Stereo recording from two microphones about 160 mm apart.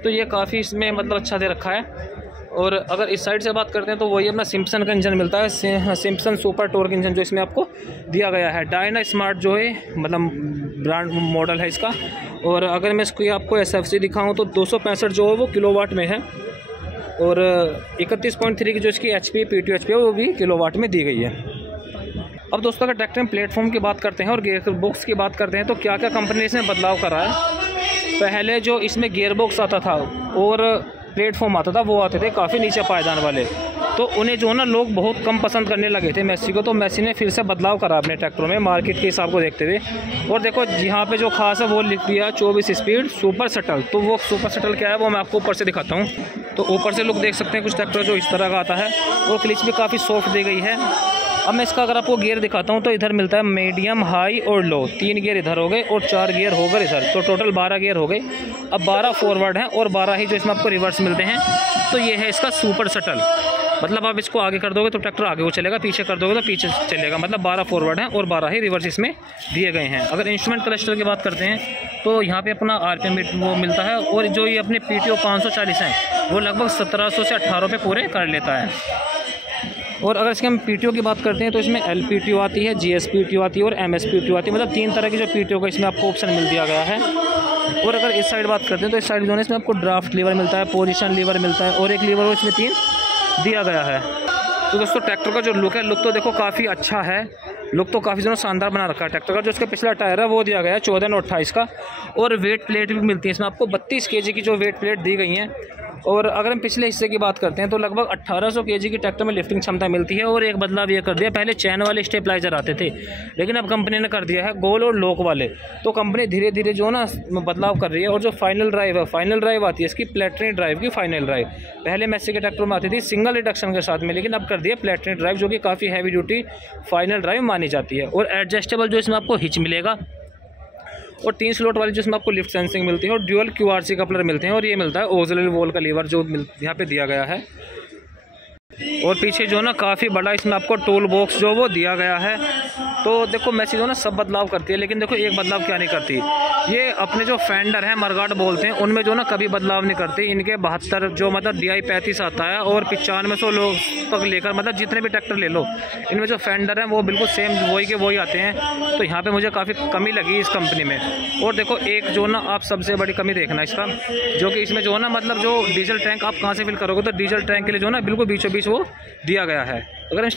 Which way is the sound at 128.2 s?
5° right (ahead or behind).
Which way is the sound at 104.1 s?
5° right (ahead or behind).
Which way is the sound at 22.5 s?
10° right (ahead or behind).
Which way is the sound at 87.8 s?
15° right (ahead or behind).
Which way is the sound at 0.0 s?
5° right (ahead or behind).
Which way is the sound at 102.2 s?
Centre (ahead or behind).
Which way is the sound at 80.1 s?
10° right (ahead or behind).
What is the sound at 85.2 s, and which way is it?
A man's voice, 5° right (ahead or behind).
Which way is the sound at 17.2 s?
5° right (ahead or behind).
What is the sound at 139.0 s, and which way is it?
A man's voice, 15° right (ahead or behind).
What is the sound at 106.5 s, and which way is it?
Speech, 20° right (ahead or behind).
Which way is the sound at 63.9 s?
5° right (ahead or behind).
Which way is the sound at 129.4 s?
5° right (ahead or behind).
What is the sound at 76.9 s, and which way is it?
Speech, 5° right (ahead or behind).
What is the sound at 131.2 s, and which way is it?
Speech, 10° right (ahead or behind).